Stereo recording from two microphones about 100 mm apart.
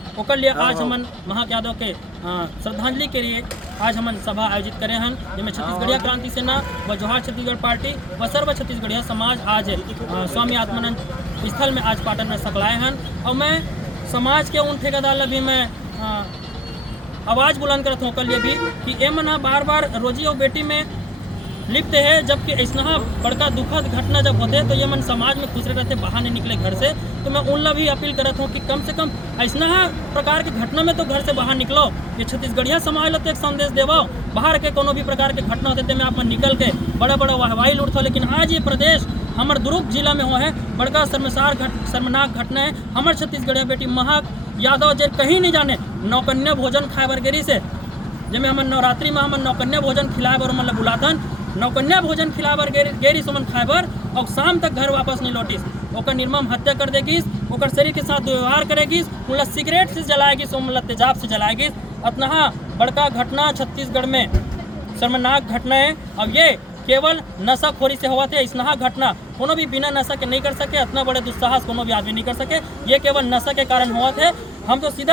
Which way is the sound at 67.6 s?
70° right (ahead or behind).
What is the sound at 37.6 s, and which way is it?
Vehicle, 55° right (ahead or behind).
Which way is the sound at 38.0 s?
65° right (ahead or behind).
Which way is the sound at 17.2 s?
70° right (ahead or behind).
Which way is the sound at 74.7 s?
65° right (ahead or behind).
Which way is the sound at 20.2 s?
65° right (ahead or behind).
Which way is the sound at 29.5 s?
65° right (ahead or behind).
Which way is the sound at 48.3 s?
55° right (ahead or behind).